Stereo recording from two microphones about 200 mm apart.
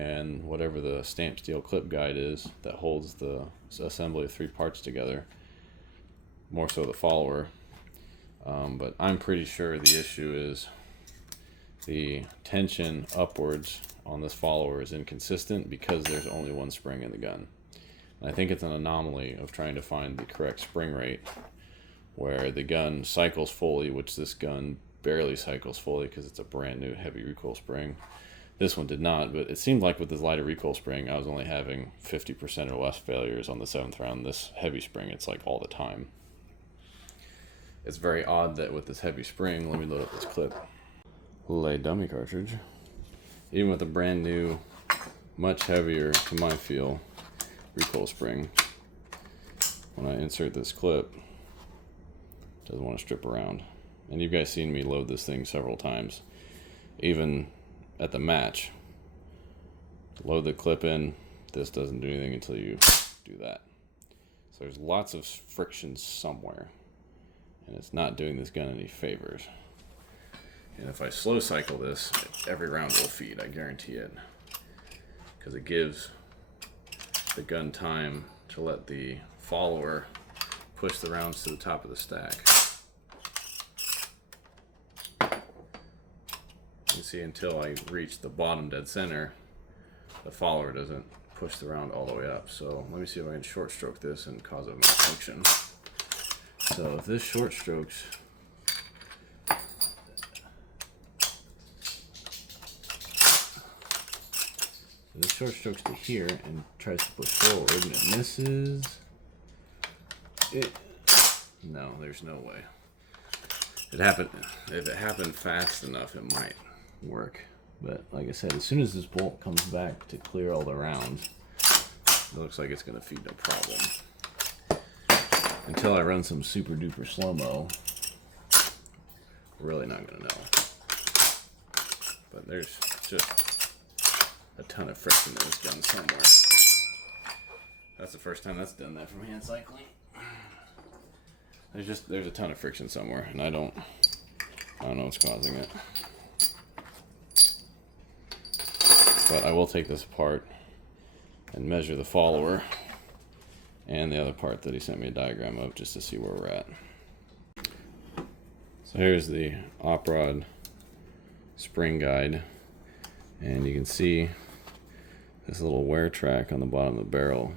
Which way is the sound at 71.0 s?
60° right (ahead or behind).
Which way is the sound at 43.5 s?
55° right (ahead or behind).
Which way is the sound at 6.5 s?
50° right (ahead or behind).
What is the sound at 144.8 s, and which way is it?
Speech, 45° right (ahead or behind).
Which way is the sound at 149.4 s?
50° right (ahead or behind).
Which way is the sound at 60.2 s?
45° right (ahead or behind).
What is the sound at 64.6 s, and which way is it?
Speech, 45° right (ahead or behind).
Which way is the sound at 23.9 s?
50° right (ahead or behind).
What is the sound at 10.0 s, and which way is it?
Cutlery, 55° right (ahead or behind).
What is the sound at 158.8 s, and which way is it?
Speech, 40° right (ahead or behind).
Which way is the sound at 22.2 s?
45° right (ahead or behind).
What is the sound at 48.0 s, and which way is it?
Speech, 50° right (ahead or behind).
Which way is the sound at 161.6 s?
45° right (ahead or behind).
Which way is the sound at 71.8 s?
55° right (ahead or behind).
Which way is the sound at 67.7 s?
45° right (ahead or behind).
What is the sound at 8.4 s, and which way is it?
Speech, 55° right (ahead or behind).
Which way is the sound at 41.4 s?
20° right (ahead or behind).